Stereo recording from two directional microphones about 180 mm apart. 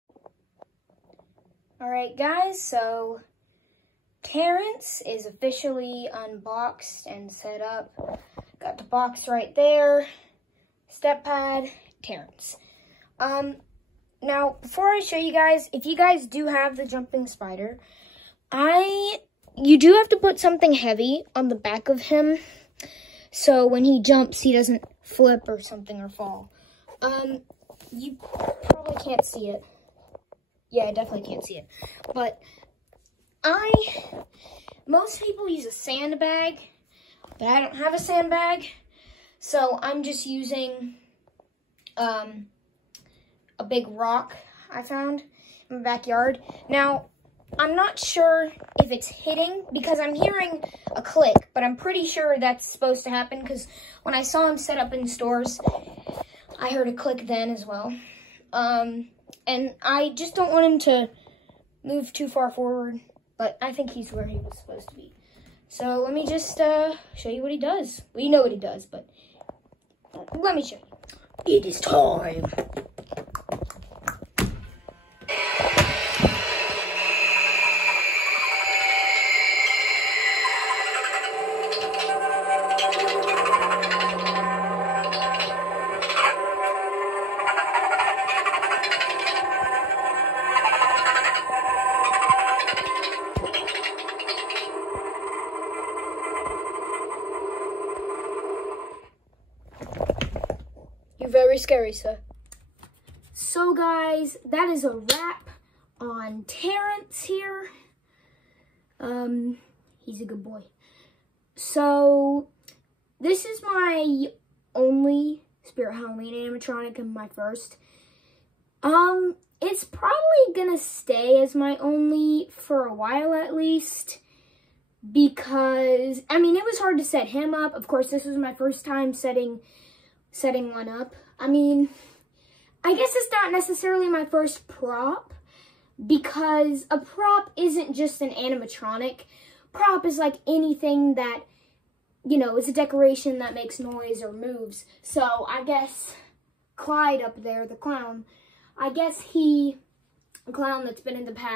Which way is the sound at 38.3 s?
5° right (ahead or behind).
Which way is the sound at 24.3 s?
45° right (ahead or behind).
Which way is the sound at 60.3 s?
30° right (ahead or behind).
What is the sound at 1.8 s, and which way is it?
A woman's voice, 10° right (ahead or behind).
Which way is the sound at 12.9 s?
15° right (ahead or behind).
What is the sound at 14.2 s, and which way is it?
A woman's voice, 20° right (ahead or behind).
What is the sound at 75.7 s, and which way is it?
Music, centre (ahead or behind).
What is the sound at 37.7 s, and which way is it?
Speech, 20° right (ahead or behind).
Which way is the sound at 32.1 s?
5° right (ahead or behind).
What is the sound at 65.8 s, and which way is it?
A woman's voice, 10° right (ahead or behind).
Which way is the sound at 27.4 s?
35° left (ahead or behind).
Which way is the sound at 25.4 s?
25° right (ahead or behind).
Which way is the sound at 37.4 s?
40° right (ahead or behind).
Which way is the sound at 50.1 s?
Centre (ahead or behind).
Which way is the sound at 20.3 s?
Centre (ahead or behind).